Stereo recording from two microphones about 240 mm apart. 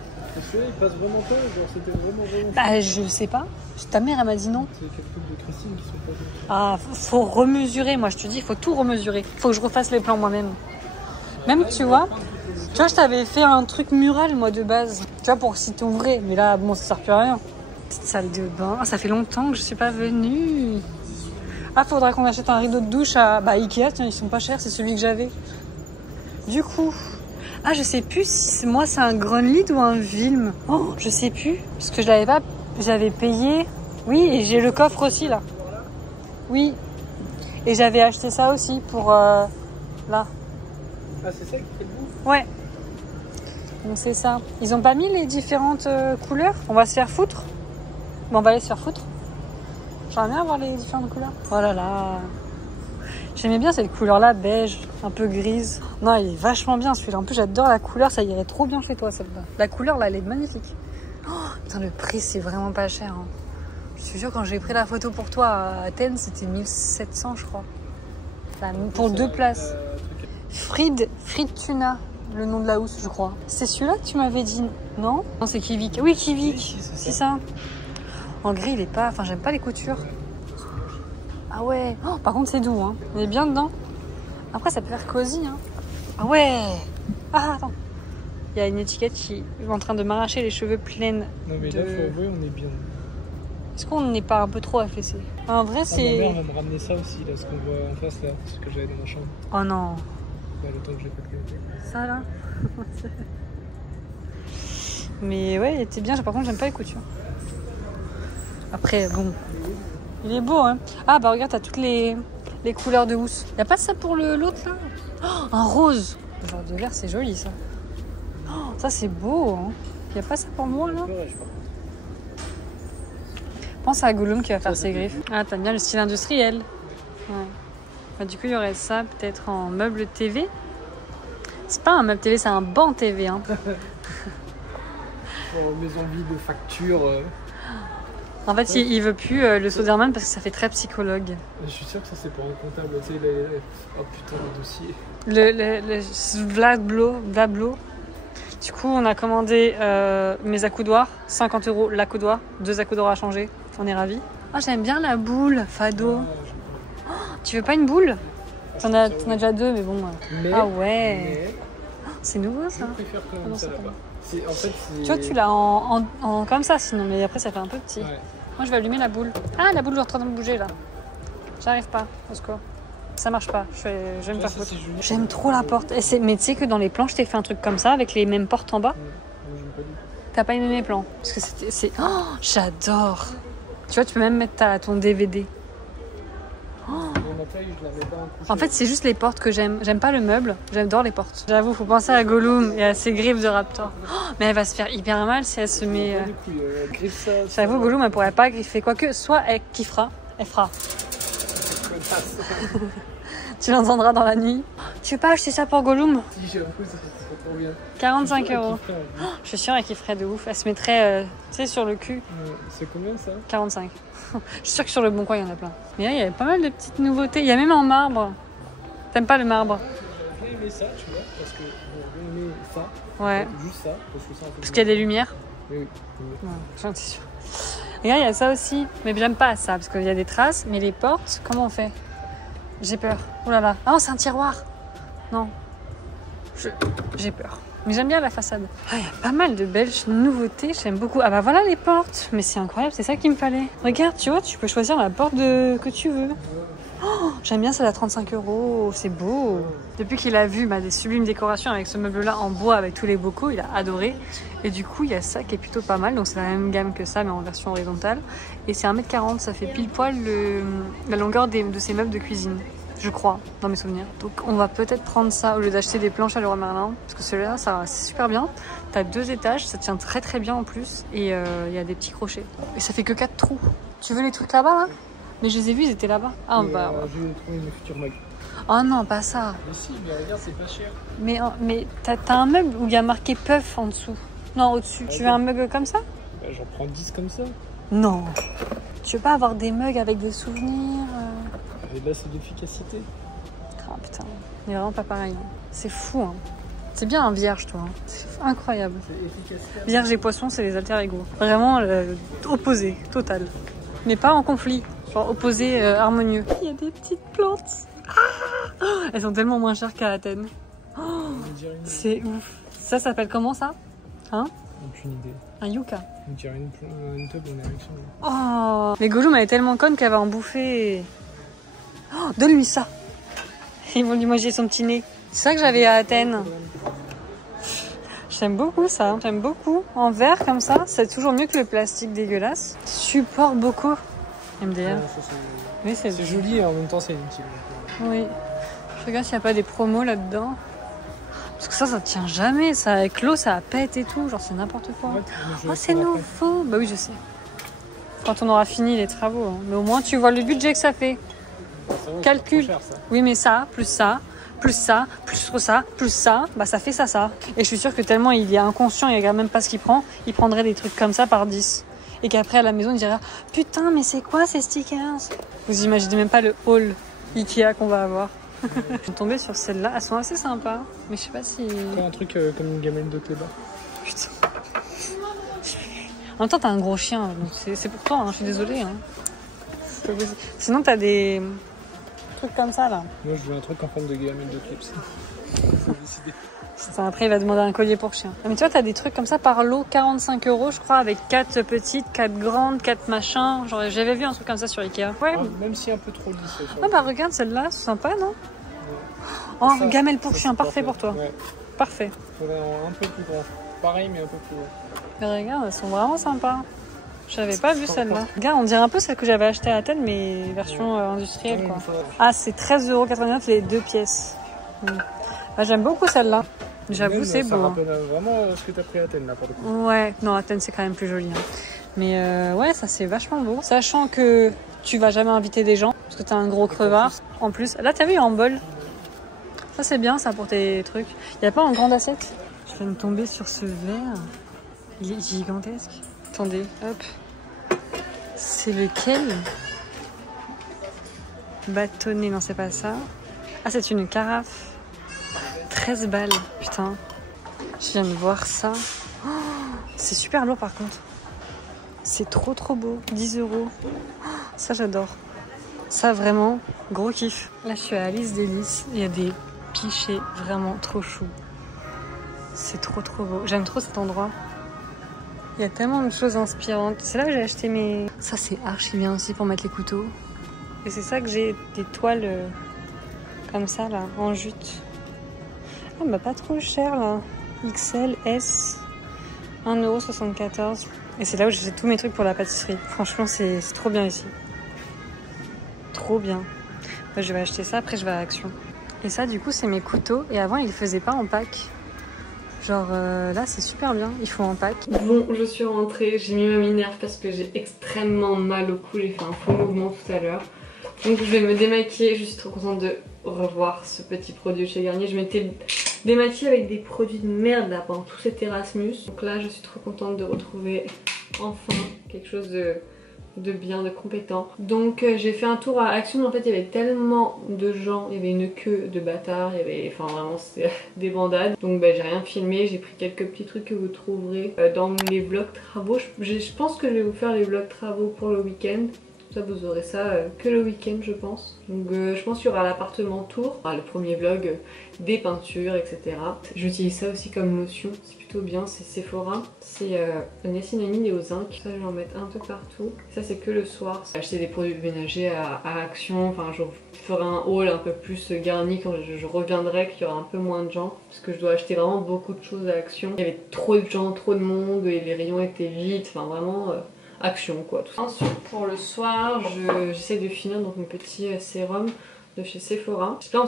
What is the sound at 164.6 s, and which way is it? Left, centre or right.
Speech, centre.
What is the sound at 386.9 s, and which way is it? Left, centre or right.
Speech, centre.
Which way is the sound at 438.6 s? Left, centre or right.
Centre.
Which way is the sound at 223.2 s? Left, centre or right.
Centre.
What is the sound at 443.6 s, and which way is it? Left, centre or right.
Speech, centre.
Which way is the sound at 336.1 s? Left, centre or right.
Right.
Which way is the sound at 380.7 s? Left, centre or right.
Centre.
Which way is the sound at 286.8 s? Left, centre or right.
Left.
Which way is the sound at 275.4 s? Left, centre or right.
Right.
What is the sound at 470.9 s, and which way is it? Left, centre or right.
Speech, centre.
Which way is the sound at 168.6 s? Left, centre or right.
Right.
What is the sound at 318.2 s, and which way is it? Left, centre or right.
Speech, centre.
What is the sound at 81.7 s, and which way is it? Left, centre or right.
A woman's voice, centre.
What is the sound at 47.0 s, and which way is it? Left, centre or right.
A woman's voice, centre.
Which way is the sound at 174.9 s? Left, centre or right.
Centre.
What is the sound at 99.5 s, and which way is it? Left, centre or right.
Speech, centre.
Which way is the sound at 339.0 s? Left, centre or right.
Centre.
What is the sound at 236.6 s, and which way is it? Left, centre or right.
A woman's voice, centre.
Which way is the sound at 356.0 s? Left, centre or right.
Centre.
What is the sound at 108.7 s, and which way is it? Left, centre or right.
Speech, centre.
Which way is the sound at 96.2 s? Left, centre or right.
Left.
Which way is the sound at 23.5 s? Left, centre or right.
Right.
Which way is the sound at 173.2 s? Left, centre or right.
Centre.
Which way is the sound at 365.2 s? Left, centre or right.
Right.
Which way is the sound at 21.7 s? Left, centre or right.
Centre.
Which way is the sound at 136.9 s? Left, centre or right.
Right.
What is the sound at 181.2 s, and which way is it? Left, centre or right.
A woman's voice, centre.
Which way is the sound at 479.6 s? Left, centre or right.
Centre.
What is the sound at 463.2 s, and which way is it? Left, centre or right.
A woman's voice, centre.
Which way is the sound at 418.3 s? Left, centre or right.
Right.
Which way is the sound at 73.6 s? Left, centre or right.
Centre.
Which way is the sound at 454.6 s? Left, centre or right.
Centre.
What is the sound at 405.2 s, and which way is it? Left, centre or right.
Speech, centre.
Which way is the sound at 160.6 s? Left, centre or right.
Centre.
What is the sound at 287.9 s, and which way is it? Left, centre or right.
Speech, centre.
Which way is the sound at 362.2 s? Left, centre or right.
Right.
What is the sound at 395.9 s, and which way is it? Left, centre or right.
Speech, right.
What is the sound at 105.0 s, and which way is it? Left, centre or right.
Speech, centre.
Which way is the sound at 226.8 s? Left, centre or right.
Centre.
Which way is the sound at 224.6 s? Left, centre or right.
Centre.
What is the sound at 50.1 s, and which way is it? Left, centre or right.
A woman's voice, centre.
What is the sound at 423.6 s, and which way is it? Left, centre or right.
Speech, right.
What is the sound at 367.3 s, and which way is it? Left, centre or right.
Speech, centre.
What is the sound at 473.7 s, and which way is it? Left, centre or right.
Speech, centre.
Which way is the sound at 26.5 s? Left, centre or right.
Centre.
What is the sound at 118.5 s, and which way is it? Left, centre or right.
A woman's voice, centre.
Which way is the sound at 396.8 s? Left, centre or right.
Centre.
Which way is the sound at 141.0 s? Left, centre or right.
Centre.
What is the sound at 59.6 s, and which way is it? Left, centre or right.
A woman's voice, centre.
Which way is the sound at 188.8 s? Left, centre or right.
Centre.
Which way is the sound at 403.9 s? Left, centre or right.
Right.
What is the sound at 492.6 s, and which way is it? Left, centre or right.
Speech, centre.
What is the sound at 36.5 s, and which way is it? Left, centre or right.
A woman's voice, centre.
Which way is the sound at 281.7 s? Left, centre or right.
Centre.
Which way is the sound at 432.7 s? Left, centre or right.
Centre.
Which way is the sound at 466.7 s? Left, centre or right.
Centre.